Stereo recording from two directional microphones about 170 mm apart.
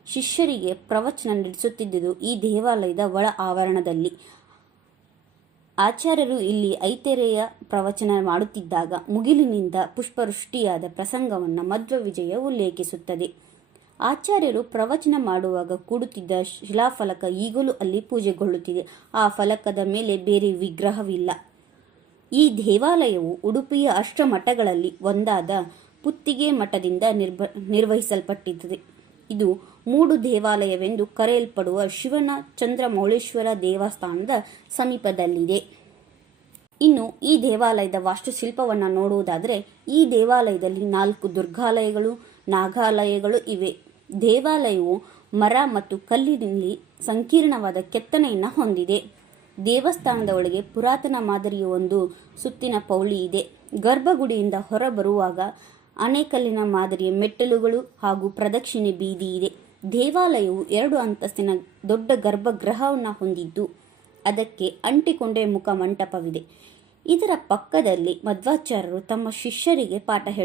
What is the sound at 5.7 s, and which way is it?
Speech, 25° right (ahead or behind).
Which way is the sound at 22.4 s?
25° right (ahead or behind).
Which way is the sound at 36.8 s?
15° right (ahead or behind).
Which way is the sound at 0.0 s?
25° right (ahead or behind).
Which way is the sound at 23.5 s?
25° right (ahead or behind).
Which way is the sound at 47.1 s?
25° right (ahead or behind).